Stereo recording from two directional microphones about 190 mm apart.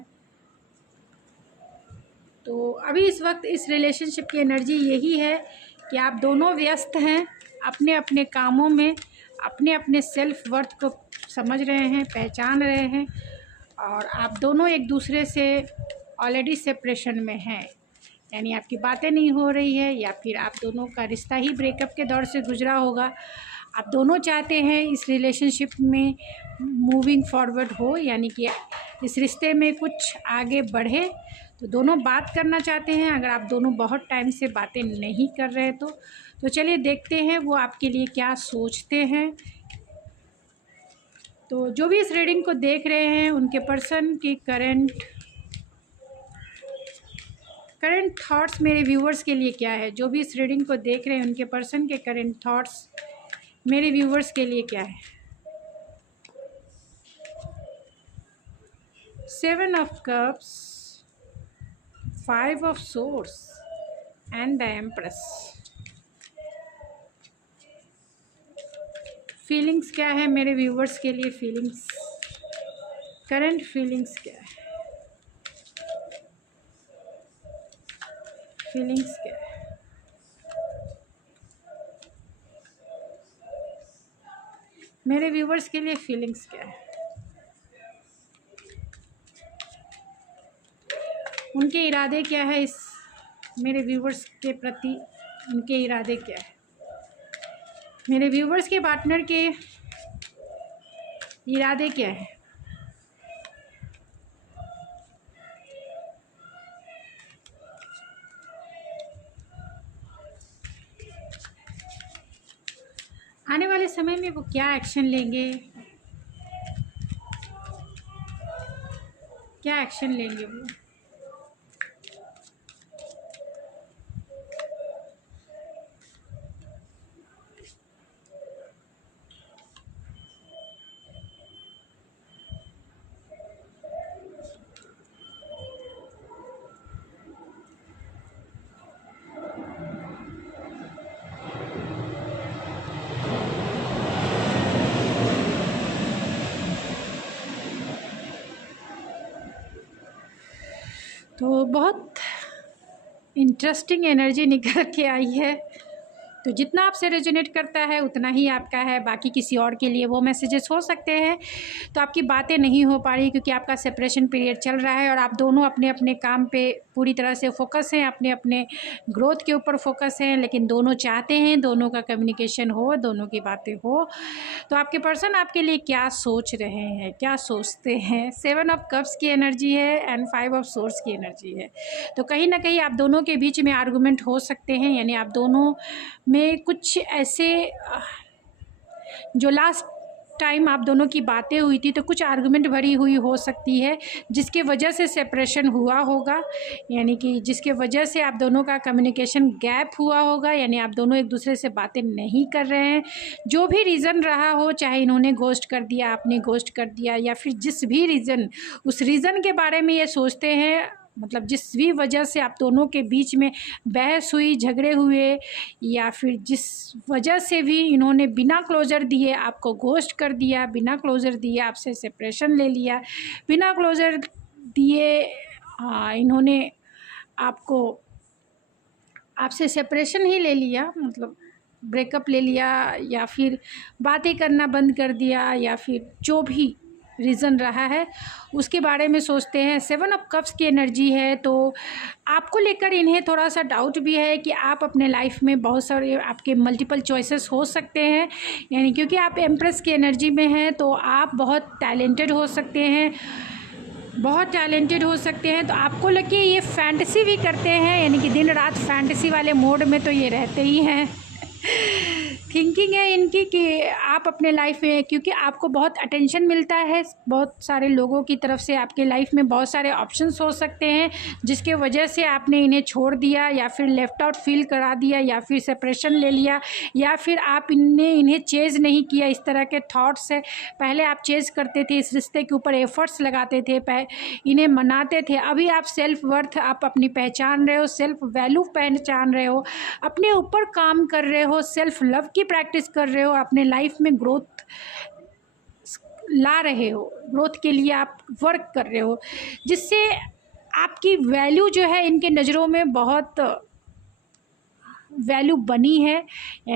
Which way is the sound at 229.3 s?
50° right (ahead or behind).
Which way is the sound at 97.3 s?
25° right (ahead or behind).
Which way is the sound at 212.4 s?
55° right (ahead or behind).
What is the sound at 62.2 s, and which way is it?
Speech, 55° right (ahead or behind).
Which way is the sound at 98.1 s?
60° right (ahead or behind).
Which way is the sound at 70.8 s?
55° right (ahead or behind).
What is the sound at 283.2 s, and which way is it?
A woman's voice, 50° right (ahead or behind).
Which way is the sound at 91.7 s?
60° right (ahead or behind).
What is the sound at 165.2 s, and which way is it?
A woman's voice, 50° right (ahead or behind).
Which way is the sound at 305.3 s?
45° right (ahead or behind).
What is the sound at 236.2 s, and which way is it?
A woman's voice, 50° right (ahead or behind).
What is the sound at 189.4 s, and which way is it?
A woman's voice, 55° right (ahead or behind).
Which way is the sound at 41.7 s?
60° right (ahead or behind).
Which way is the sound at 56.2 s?
15° right (ahead or behind).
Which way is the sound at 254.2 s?
50° right (ahead or behind).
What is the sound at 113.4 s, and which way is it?
Speech, 60° right (ahead or behind).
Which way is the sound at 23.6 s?
50° right (ahead or behind).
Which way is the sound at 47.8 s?
60° right (ahead or behind).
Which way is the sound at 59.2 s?
55° right (ahead or behind).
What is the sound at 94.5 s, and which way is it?
Speech, 60° right (ahead or behind).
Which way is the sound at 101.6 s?
55° right (ahead or behind).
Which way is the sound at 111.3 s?
20° right (ahead or behind).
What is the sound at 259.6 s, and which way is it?
Speech, 50° right (ahead or behind).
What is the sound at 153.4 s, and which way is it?
A woman's voice, 50° right (ahead or behind).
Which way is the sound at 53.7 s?
60° right (ahead or behind).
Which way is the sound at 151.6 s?
55° right (ahead or behind).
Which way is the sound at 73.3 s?
60° right (ahead or behind).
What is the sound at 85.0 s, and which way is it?
Speech, 60° right (ahead or behind).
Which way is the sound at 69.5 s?
60° right (ahead or behind).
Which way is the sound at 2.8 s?
55° right (ahead or behind).